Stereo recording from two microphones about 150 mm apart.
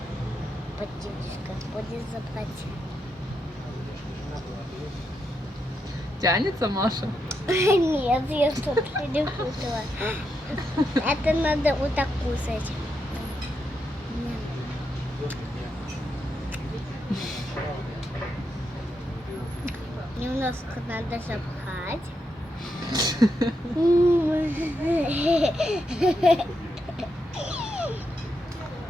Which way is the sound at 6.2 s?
25° right (ahead or behind).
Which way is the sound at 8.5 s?
20° right (ahead or behind).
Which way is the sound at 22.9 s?
25° right (ahead or behind).